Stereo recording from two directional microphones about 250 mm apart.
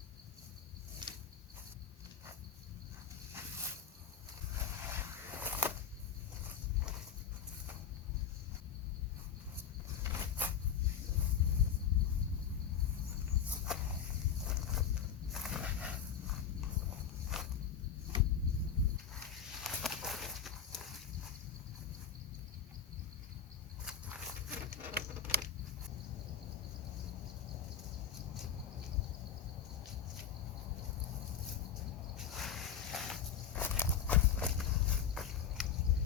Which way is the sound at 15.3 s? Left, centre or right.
Centre.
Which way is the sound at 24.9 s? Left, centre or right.
Right.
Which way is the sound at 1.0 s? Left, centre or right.
Centre.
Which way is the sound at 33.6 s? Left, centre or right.
Centre.